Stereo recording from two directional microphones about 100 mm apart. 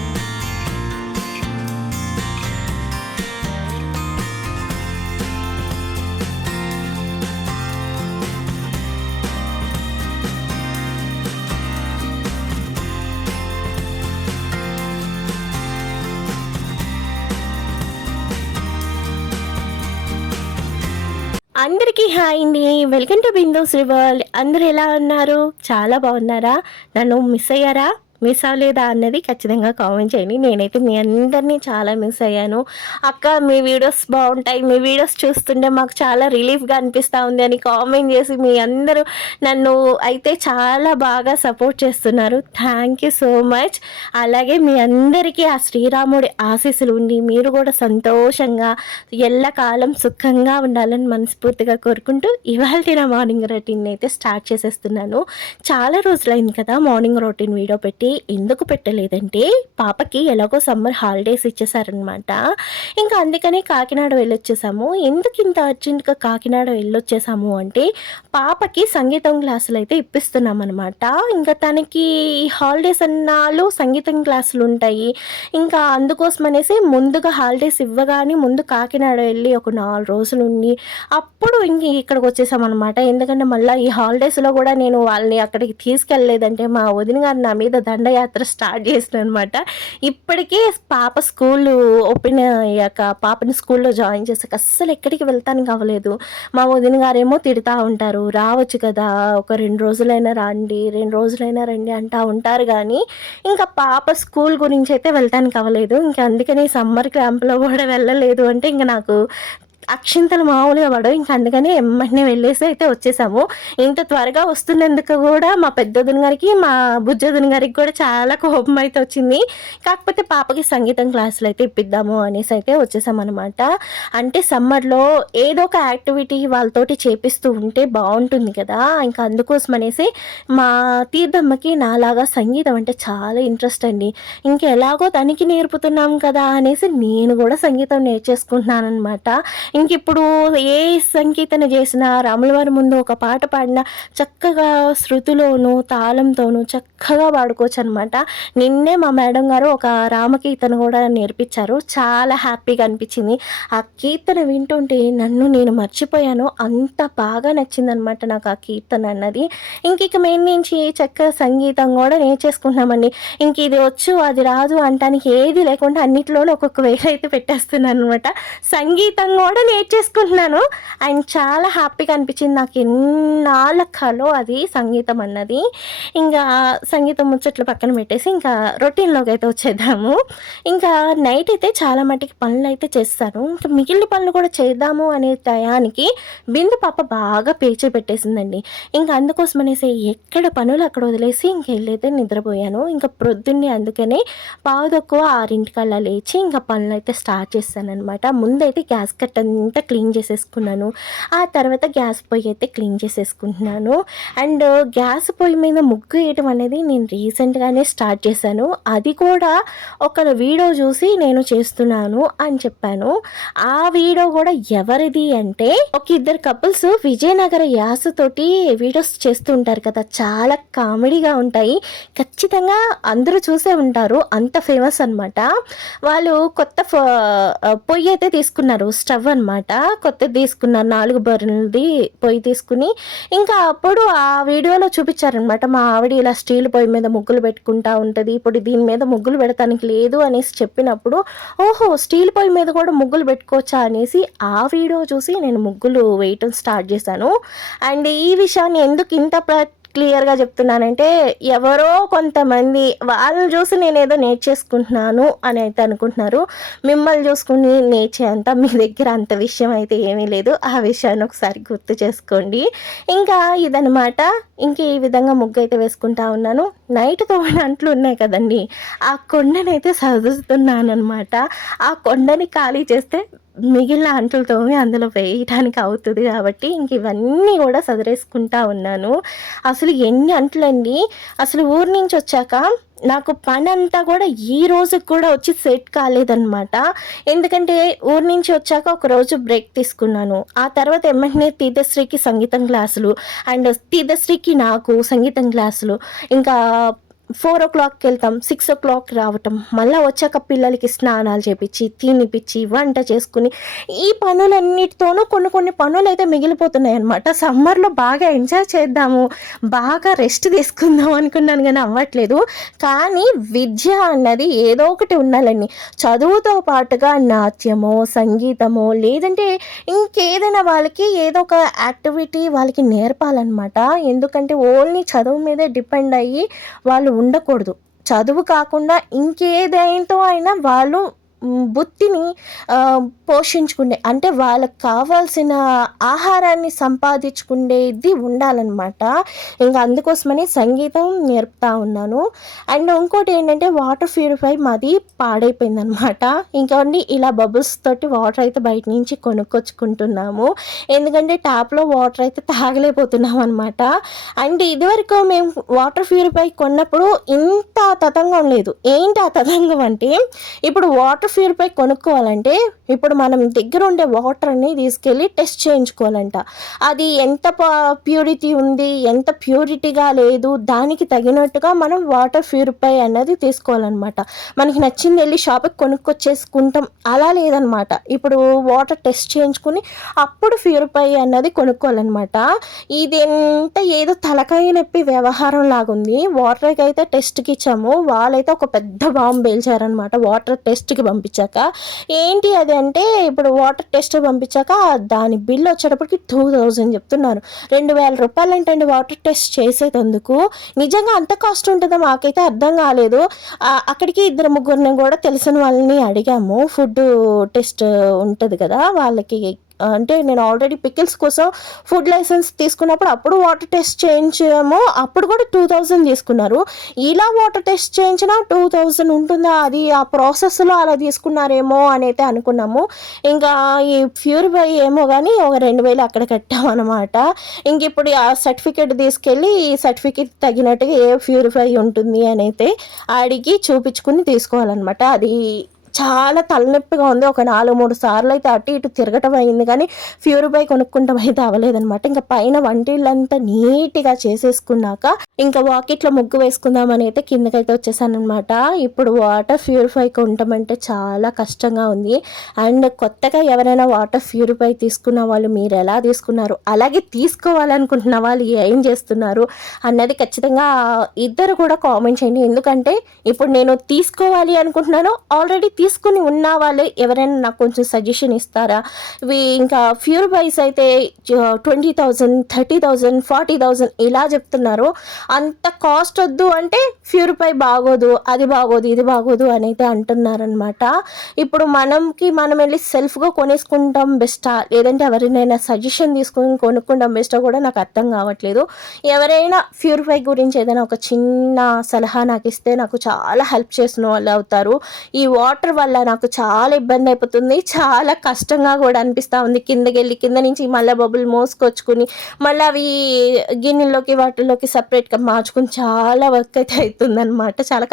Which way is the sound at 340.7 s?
55° left (ahead or behind).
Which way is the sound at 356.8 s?
35° left (ahead or behind).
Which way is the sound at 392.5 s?
45° left (ahead or behind).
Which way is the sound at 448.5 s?
50° left (ahead or behind).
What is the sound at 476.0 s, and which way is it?
A woman's voice, 40° left (ahead or behind).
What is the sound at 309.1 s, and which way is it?
Speech, 10° left (ahead or behind).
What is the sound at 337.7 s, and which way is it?
Speech, 55° left (ahead or behind).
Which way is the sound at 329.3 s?
35° left (ahead or behind).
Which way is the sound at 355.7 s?
50° left (ahead or behind).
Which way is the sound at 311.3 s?
55° left (ahead or behind).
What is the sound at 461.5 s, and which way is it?
Speech, 35° left (ahead or behind).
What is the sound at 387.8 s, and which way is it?
A woman's voice, 15° left (ahead or behind).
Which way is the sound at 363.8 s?
35° left (ahead or behind).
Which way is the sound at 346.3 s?
40° left (ahead or behind).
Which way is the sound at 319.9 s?
Centre (ahead or behind).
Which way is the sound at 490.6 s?
45° left (ahead or behind).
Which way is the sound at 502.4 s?
25° left (ahead or behind).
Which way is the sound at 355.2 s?
35° left (ahead or behind).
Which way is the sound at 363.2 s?
60° left (ahead or behind).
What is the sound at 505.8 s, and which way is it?
A woman's voice, 55° left (ahead or behind).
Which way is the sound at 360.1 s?
40° left (ahead or behind).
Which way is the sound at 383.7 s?
40° left (ahead or behind).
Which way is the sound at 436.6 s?
35° left (ahead or behind).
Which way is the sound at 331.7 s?
35° left (ahead or behind).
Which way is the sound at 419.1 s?
40° left (ahead or behind).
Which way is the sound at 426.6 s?
35° left (ahead or behind).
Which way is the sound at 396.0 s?
40° left (ahead or behind).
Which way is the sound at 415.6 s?
55° left (ahead or behind).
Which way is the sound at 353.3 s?
35° left (ahead or behind).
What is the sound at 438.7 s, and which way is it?
Speech, 30° left (ahead or behind).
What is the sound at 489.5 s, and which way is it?
A woman's voice, 25° left (ahead or behind).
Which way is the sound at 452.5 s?
60° left (ahead or behind).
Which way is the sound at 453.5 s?
45° left (ahead or behind).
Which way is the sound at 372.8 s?
55° left (ahead or behind).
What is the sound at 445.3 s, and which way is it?
Speech, 90° left.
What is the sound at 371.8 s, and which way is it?
Speech, 20° left (ahead or behind).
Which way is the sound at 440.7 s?
25° left (ahead or behind).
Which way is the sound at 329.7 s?
20° left (ahead or behind).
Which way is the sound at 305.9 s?
40° left (ahead or behind).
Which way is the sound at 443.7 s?
35° left (ahead or behind).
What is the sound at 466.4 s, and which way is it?
A woman's voice, 40° left (ahead or behind).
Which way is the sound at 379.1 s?
55° left (ahead or behind).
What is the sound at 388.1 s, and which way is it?
Speech, 35° left (ahead or behind).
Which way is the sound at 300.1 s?
35° left (ahead or behind).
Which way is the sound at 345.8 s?
35° left (ahead or behind).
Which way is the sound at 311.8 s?
40° left (ahead or behind).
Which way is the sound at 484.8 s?
45° left (ahead or behind).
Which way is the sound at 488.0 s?
45° left (ahead or behind).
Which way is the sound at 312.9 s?
45° left (ahead or behind).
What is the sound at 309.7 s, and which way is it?
A woman's voice, 35° left (ahead or behind).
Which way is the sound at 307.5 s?
20° left (ahead or behind).